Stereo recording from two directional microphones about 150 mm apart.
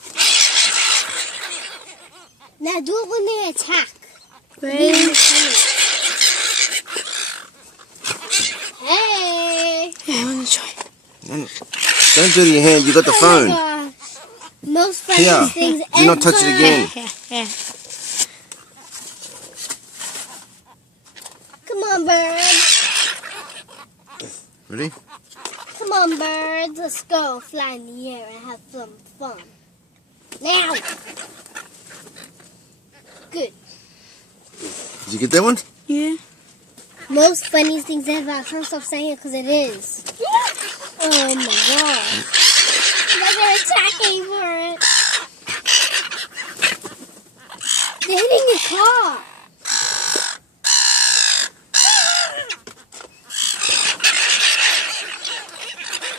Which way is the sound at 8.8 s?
30° left (ahead or behind).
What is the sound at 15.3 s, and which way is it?
Speech, 10° left (ahead or behind).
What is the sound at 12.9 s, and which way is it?
Speech, 25° left (ahead or behind).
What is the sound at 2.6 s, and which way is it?
Speech, 50° left (ahead or behind).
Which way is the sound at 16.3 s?
35° left (ahead or behind).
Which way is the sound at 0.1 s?
Centre (ahead or behind).